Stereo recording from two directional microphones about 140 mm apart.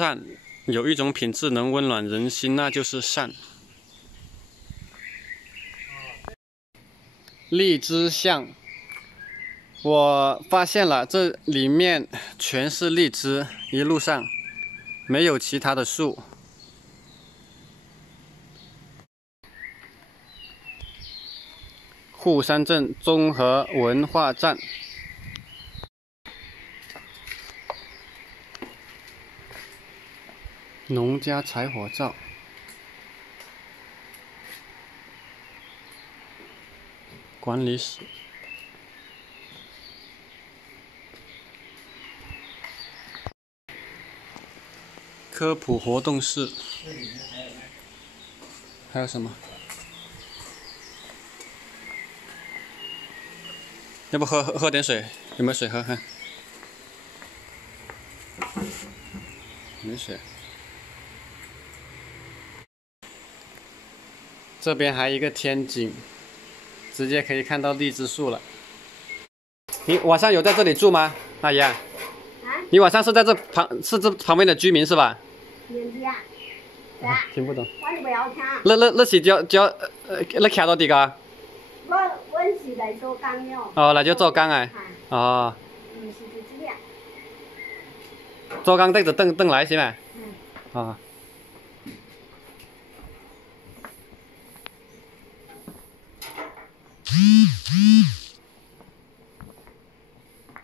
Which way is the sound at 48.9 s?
25° left (ahead or behind).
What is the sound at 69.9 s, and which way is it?
A man's voice, 15° right (ahead or behind).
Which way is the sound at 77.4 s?
10° left (ahead or behind).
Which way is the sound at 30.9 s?
20° right (ahead or behind).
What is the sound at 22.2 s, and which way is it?
Speech, 15° right (ahead or behind).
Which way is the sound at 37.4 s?
5° right (ahead or behind).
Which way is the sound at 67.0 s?
5° left (ahead or behind).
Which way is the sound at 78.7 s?
10° right (ahead or behind).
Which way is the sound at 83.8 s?
5° right (ahead or behind).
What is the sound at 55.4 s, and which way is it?
Speech, 15° left (ahead or behind).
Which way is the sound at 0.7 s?
5° right (ahead or behind).